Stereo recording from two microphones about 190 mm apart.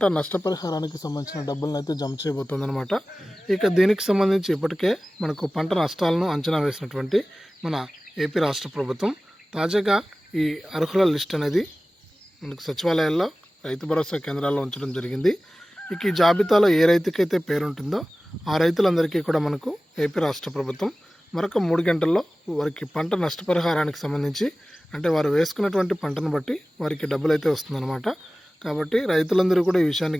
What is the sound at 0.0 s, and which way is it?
Speech, 5° left (ahead or behind).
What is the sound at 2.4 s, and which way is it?
Speech, 5° left (ahead or behind).